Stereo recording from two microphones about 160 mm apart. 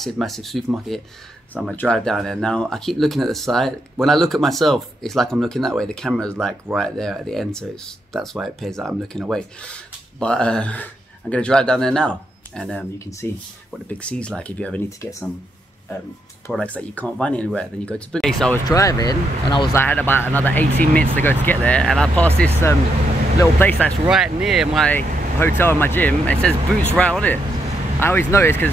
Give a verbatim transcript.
massive, massive supermarket. So I'm gonna drive down there now. I keep looking at the side. When I look at myself, it's like I'm looking that way. The camera's like right there at the end, so it's, that's why it appears that I'm looking away. But uh, I'm gonna drive down there now, and um, you can see what the Big C's like if you ever need to get some um, products that you can't find anywhere. Then you go to Big C. So I was driving, and I was I had about another eighteen minutes to go to get there, and I passed this um, little place that's right near my hotel and my gym. It says Boots right on it. I always notice because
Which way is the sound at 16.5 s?
5° left (ahead or behind).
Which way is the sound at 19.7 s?
10° left (ahead or behind).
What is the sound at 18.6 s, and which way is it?
Speech, 20° left (ahead or behind).